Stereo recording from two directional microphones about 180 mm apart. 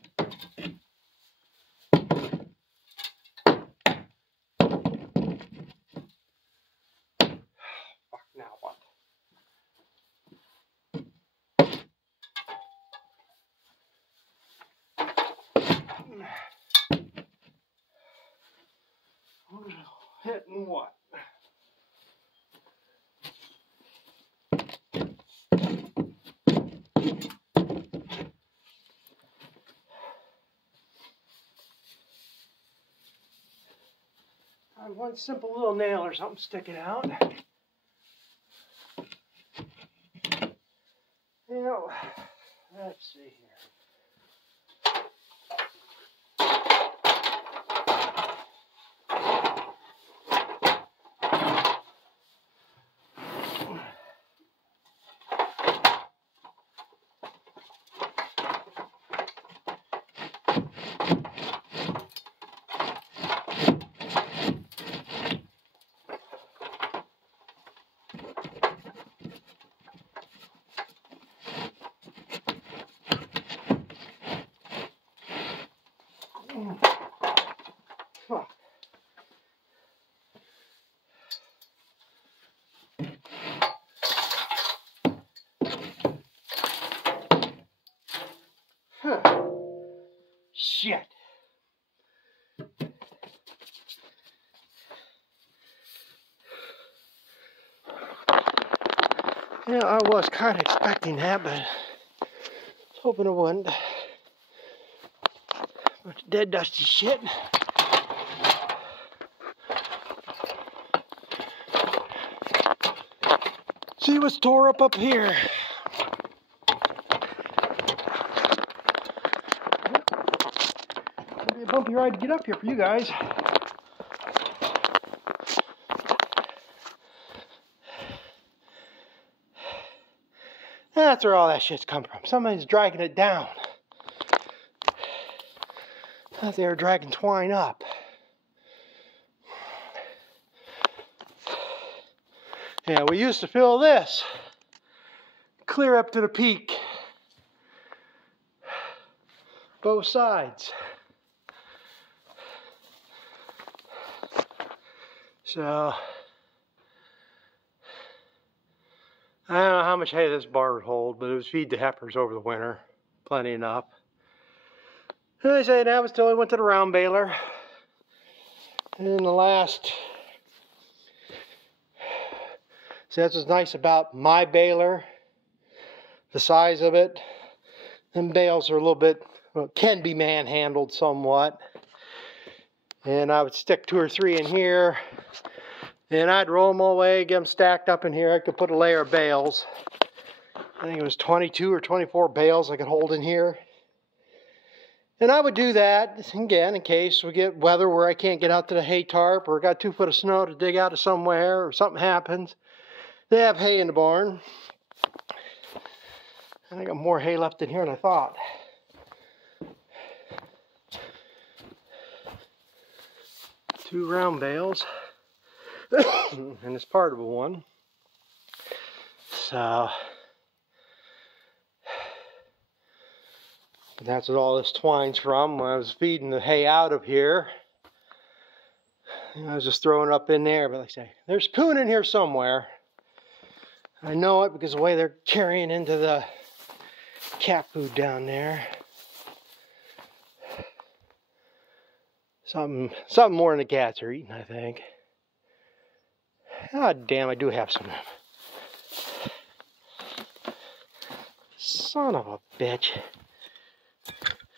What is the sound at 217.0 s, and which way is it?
Speech, 30° right (ahead or behind).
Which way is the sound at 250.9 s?
20° right (ahead or behind).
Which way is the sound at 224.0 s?
25° right (ahead or behind).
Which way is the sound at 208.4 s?
25° right (ahead or behind).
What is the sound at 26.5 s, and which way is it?
Horse, 5° left (ahead or behind).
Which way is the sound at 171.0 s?
35° right (ahead or behind).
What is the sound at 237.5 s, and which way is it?
Speech, 30° right (ahead or behind).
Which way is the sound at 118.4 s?
30° right (ahead or behind).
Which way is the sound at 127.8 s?
5° right (ahead or behind).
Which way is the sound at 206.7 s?
Centre (ahead or behind).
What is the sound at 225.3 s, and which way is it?
Speech, 15° right (ahead or behind).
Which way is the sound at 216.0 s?
20° right (ahead or behind).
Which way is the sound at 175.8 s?
20° right (ahead or behind).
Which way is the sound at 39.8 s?
10° right (ahead or behind).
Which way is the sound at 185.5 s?
Centre (ahead or behind).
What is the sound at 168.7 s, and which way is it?
Speech, 30° right (ahead or behind).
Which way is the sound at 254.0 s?
30° right (ahead or behind).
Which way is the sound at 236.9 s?
40° right (ahead or behind).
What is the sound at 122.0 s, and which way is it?
Speech, centre (ahead or behind).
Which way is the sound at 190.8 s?
5° right (ahead or behind).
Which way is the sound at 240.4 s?
15° right (ahead or behind).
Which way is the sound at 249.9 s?
Centre (ahead or behind).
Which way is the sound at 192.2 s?
15° right (ahead or behind).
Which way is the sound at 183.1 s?
10° right (ahead or behind).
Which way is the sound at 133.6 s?
30° right (ahead or behind).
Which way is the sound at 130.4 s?
15° right (ahead or behind).